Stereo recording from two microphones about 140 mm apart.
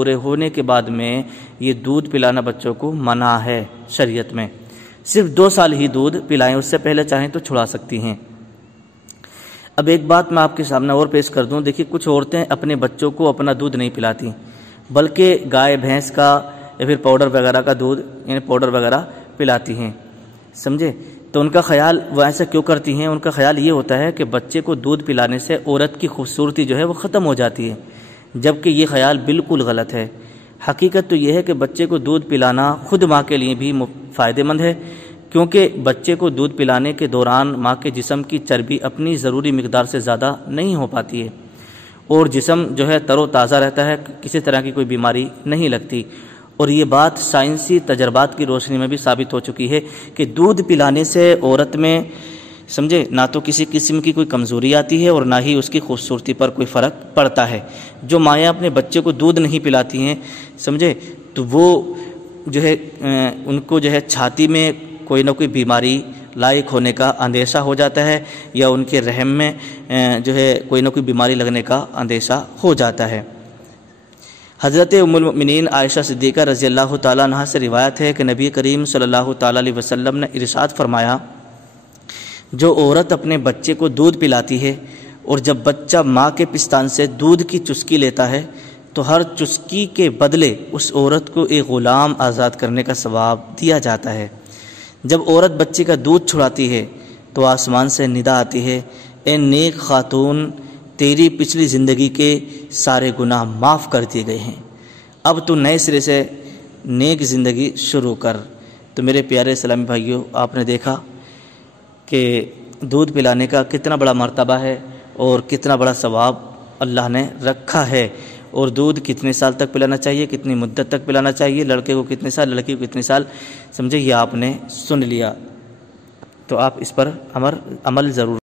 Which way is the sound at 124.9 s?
30° left (ahead or behind).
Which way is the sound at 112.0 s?
10° left (ahead or behind).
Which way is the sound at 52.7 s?
10° left (ahead or behind).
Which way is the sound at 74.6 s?
20° left (ahead or behind).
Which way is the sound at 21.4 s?
15° left (ahead or behind).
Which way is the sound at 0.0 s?
10° left (ahead or behind).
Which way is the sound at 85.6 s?
15° left (ahead or behind).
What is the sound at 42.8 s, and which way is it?
A man's voice, 10° left (ahead or behind).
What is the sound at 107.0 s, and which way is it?
A man's voice, 25° left (ahead or behind).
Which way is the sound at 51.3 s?
5° left (ahead or behind).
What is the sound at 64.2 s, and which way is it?
A man's voice, 15° left (ahead or behind).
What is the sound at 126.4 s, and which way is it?
A man's voice, 20° left (ahead or behind).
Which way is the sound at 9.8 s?
15° left (ahead or behind).